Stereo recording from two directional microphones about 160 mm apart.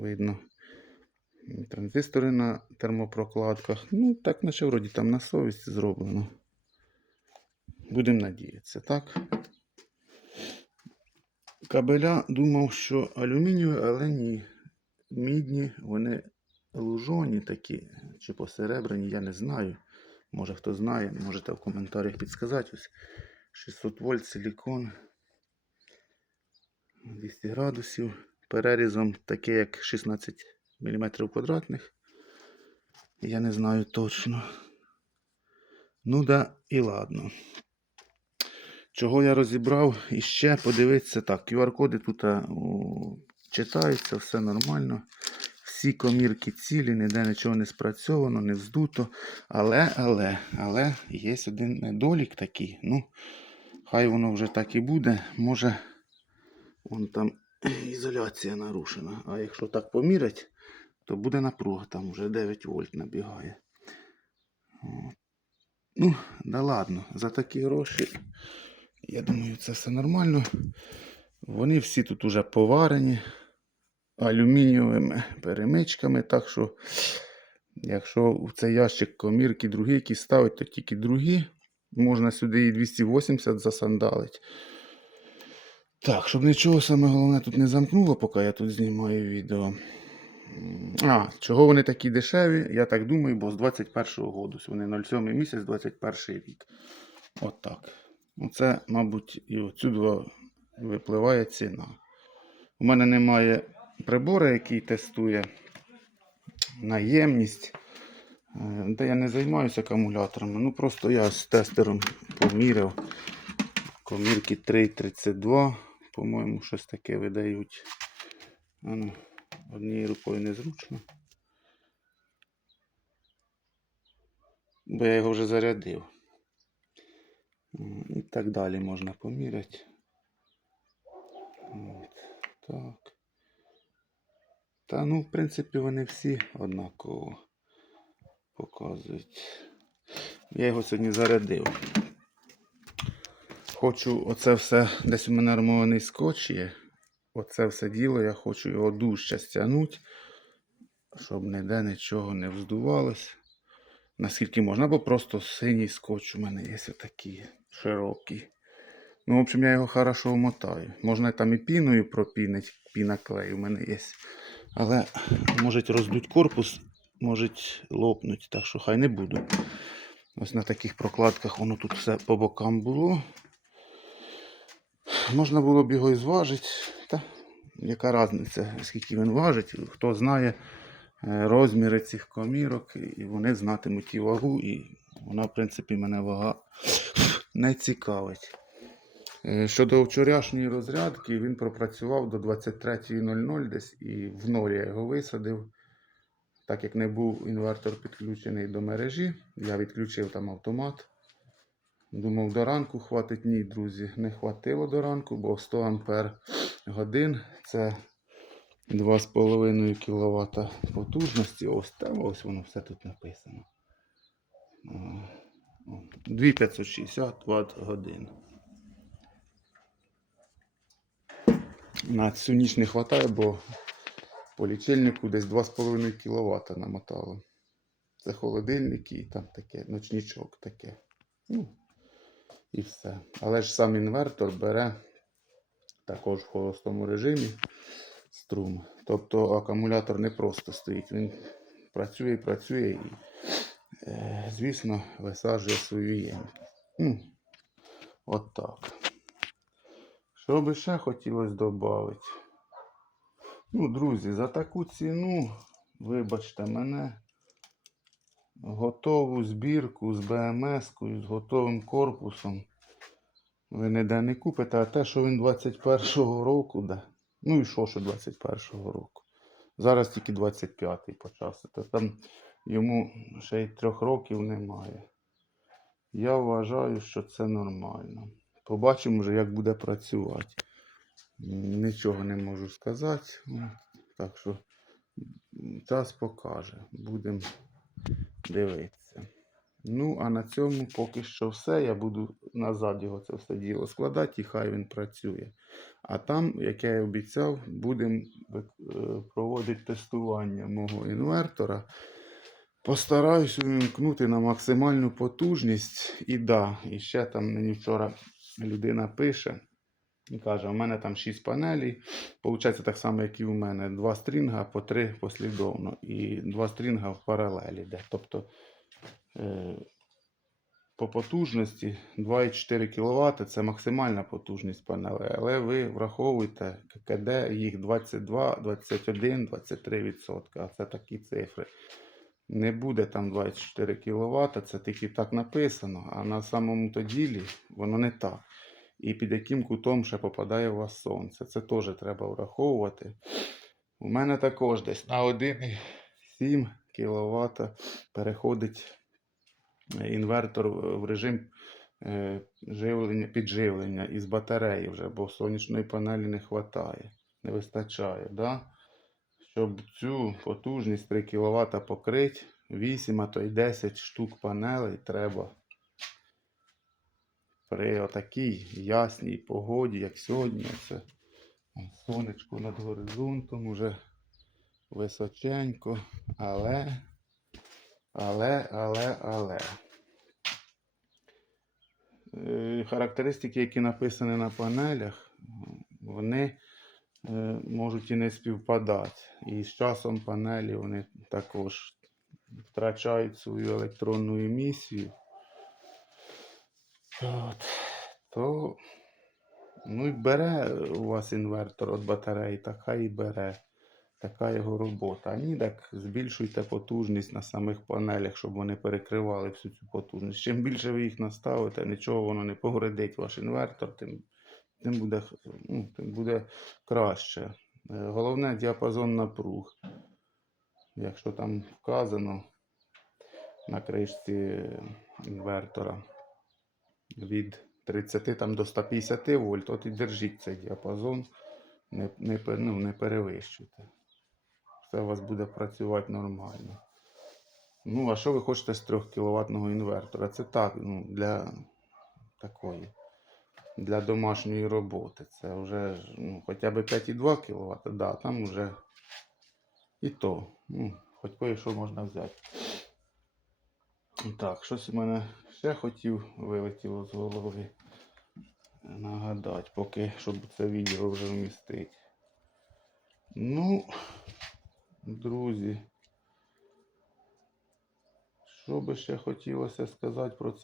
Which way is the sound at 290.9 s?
Centre (ahead or behind).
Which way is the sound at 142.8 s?
Centre (ahead or behind).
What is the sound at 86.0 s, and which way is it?
Speech, 50° right (ahead or behind).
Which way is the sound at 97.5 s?
50° right (ahead or behind).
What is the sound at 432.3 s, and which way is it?
Speech, 20° right (ahead or behind).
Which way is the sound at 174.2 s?
40° right (ahead or behind).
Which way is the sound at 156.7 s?
10° right (ahead or behind).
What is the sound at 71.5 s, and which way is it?
Speech, 50° right (ahead or behind).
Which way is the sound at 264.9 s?
50° right (ahead or behind).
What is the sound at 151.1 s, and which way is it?
Speech, 25° right (ahead or behind).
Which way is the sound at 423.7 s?
10° right (ahead or behind).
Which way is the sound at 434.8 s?
20° right (ahead or behind).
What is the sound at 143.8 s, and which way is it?
Speech, 20° right (ahead or behind).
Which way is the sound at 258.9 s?
Centre (ahead or behind).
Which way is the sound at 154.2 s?
30° right (ahead or behind).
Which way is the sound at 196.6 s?
25° right (ahead or behind).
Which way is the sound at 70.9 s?
55° right (ahead or behind).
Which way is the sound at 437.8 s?
5° right (ahead or behind).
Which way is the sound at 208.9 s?
60° right (ahead or behind).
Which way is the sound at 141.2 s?
10° left (ahead or behind).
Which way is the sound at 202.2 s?
30° right (ahead or behind).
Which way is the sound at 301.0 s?
25° right (ahead or behind).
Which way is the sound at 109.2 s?
Centre (ahead or behind).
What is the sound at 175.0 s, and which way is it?
Speech, 35° right (ahead or behind).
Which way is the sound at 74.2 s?
25° right (ahead or behind).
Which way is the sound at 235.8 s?
25° right (ahead or behind).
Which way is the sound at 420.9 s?
15° right (ahead or behind).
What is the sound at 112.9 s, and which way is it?
Speech, 30° left (ahead or behind).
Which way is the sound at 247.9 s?
Centre (ahead or behind).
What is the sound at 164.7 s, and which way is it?
Speech, 40° right (ahead or behind).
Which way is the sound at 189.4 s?
75° right (ahead or behind).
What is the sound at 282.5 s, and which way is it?
Speech, 15° right (ahead or behind).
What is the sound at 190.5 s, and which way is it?
Speech, 40° right (ahead or behind).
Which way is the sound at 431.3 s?
20° right (ahead or behind).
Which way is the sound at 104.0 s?
30° right (ahead or behind).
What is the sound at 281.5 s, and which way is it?
Speech, 25° right (ahead or behind).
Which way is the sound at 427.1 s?
15° right (ahead or behind).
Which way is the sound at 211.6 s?
50° right (ahead or behind).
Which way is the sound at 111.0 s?
25° left (ahead or behind).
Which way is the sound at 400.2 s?
15° right (ahead or behind).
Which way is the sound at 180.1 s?
5° right (ahead or behind).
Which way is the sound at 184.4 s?
35° right (ahead or behind).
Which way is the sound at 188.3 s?
20° right (ahead or behind).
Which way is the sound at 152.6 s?
50° right (ahead or behind).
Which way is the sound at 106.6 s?
25° right (ahead or behind).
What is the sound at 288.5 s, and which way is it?
Speech, 20° right (ahead or behind).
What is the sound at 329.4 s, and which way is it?
Speech, 15° right (ahead or behind).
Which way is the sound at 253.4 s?
15° right (ahead or behind).